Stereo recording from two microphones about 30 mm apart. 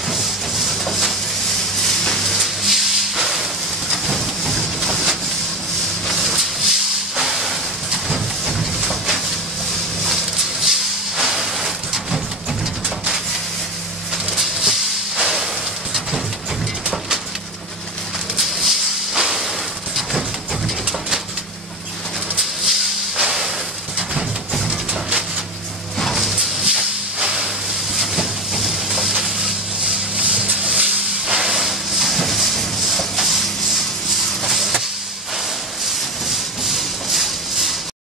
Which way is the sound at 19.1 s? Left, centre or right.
Centre.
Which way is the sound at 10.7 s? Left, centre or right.
Centre.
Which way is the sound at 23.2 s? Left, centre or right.
Centre.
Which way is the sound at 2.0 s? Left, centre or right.
Centre.